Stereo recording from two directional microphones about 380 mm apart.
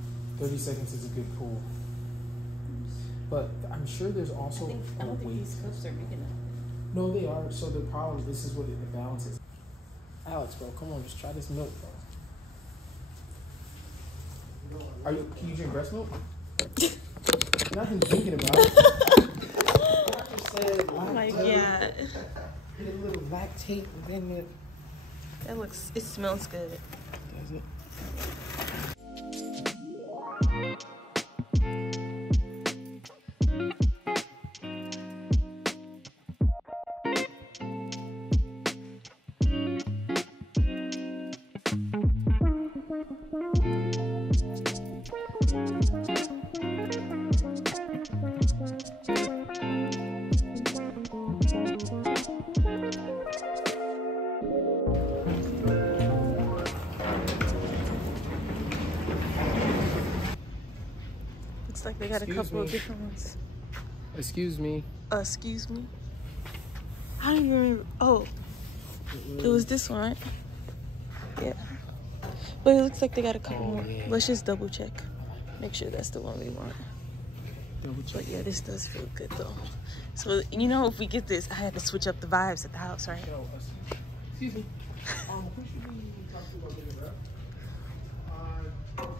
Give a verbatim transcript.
thirty seconds is a good pool. But I'm sure there's also I, think, I don't think these cups are big enough. No, they are. So the problem, this is what it, the balance is. Alex, bro, come on, just try this milk, bro. Are you? Can you drink breast milk? Not him thinking about it. Said, oh my god. Get a little lactate within it. That looks, it smells good. Does it? Looks like they got excuse a couple me. of different ones. Excuse me. Uh, excuse me. I don't even remember. Oh, it was this one, right? Yeah. But it looks like they got a couple oh, more. Yeah. Let's just double check. Make sure that's the one we want. Double check. But yeah, this does feel good though. So, you know, if we get this, I had to switch up the vibes at the house, right? No, uh, excuse me. Um, who should we talk to about getting it, bro?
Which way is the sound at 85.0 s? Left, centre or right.
Centre.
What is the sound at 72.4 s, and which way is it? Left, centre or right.
A woman's voice, centre.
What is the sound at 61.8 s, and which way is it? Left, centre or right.
Speech, centre.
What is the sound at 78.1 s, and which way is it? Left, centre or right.
Speech, left.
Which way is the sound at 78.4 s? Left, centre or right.
Centre.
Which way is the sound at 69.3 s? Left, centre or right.
Centre.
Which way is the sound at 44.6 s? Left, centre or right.
Centre.